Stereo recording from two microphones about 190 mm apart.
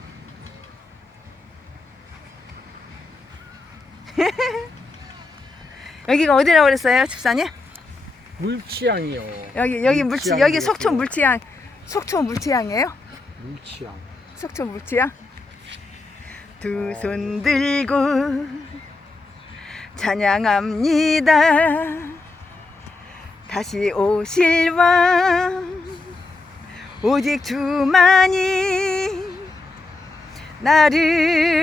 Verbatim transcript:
여기가 어디라고 그랬어요, 집사님? 물치향이요. 여기 여기 물치 여기 속초 물치향. 속초 물치향이에요? 물치향. 속초 물치향. 두 손 들고 찬양합니다. 다시 오실 왕 오직 주만이 나를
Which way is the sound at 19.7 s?
5° left (ahead or behind).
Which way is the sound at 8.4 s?
60° right (ahead or behind).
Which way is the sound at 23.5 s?
Centre (ahead or behind).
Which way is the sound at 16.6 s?
5° left (ahead or behind).